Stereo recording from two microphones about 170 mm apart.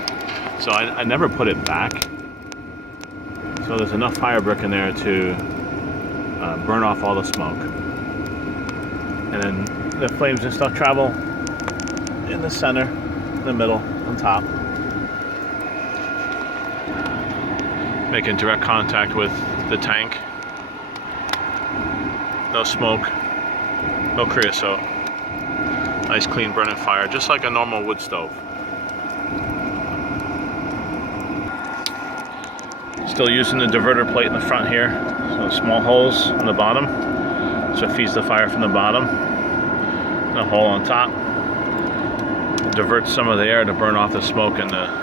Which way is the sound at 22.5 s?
5° left (ahead or behind).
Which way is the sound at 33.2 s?
10° left (ahead or behind).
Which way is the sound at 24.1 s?
Centre (ahead or behind).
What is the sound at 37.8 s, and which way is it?
Speech, 10° left (ahead or behind).